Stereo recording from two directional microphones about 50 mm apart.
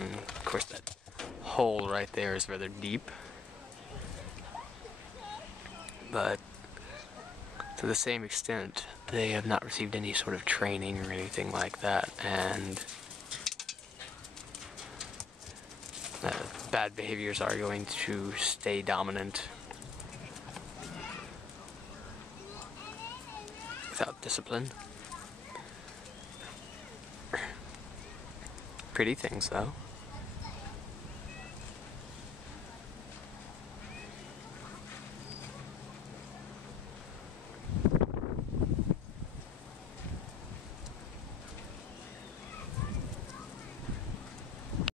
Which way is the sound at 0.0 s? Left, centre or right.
Centre.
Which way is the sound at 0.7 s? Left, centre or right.
Centre.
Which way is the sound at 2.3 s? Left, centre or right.
Centre.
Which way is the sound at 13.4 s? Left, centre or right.
Centre.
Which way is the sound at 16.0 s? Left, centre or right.
Centre.